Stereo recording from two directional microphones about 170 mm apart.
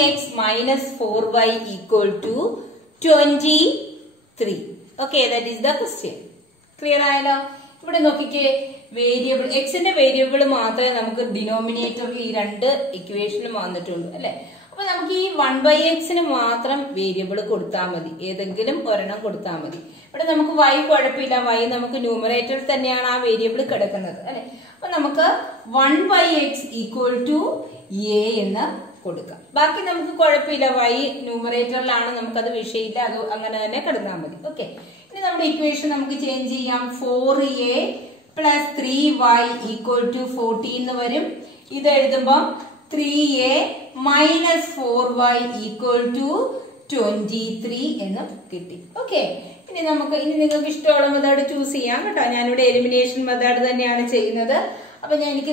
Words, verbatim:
x minus four y equal to twenty-three. Okay, that is the question. Clear ayalo? ഇവിടെ നോക്കിക്കേ, variable എക്സിന്റെ variable മാത്രമേ നമുക്ക് ഡിനോമിനേറ്ററിൽ ഈ രണ്ട് ഇക്വേഷനും വന്നിട്ടുള്ളൂ അല്ലെ. അപ്പൊ നമുക്ക് ഈ വൺ ബൈ എക്സിന് മാത്രം വേരിയബിൾ കൊടുത്താൽ മതി, ഏതെങ്കിലും ഒരെണ്ണം കൊടുത്താൽ മതി. ഇവിടെ നമുക്ക് വൈ കുഴപ്പമില്ല, വൈ നമുക്ക് ന്യൂമറേറ്ററിൽ തന്നെയാണ് ആ വേരിയബിൾ കിടക്കുന്നത് അല്ലെ. അപ്പൊ നമുക്ക് one by X equal to A എന്ന് കൊടുക്കാം. ബാക്കി നമുക്ക് കുഴപ്പമില്ല, വൈ ന്യൂമറേറ്ററിലാണ്, നമുക്കത് വിഷയമില്ല, അത് അങ്ങനെ തന്നെ കിടന്നാൽ മതി. ഓക്കെ, ഇനി നമ്മുടെ ഇക്വേഷൻ നമുക്ക് ചേഞ്ച് ചെയ്യാം. Four A plus three Y equal to fourteen എന്ന് വരും. ഇത് എഴുതുമ്പോൾ three A minus four Y equal to twenty three എന്ന് കിട്ടി. ഓക്കെ, ഇനി നമുക്ക് ഇനി നിങ്ങൾക്ക് ഇഷ്ടമുള്ള മെത്തേഡ് ചൂസ് ചെയ്യാം കേട്ടോ. ഞാനിവിടെ എലിമിനേഷൻ മെത്തേഡ് തന്നെയാണ് ചെയ്യുന്നത്. അപ്പൊ ഞാൻ എനിക്ക്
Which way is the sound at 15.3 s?
35° left (ahead or behind).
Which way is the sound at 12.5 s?
35° left (ahead or behind).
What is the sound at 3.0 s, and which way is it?
A woman's voice, 40° left (ahead or behind).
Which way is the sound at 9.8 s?
35° left (ahead or behind).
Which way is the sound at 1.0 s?
40° left (ahead or behind).